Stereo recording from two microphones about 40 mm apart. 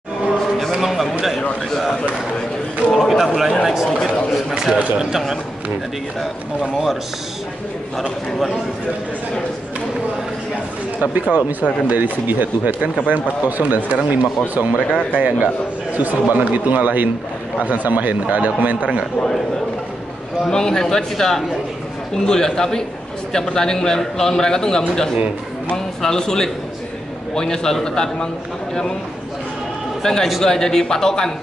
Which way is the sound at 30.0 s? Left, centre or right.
Centre.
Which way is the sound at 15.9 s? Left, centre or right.
Right.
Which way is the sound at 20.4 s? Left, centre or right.
Centre.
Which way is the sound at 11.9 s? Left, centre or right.
Right.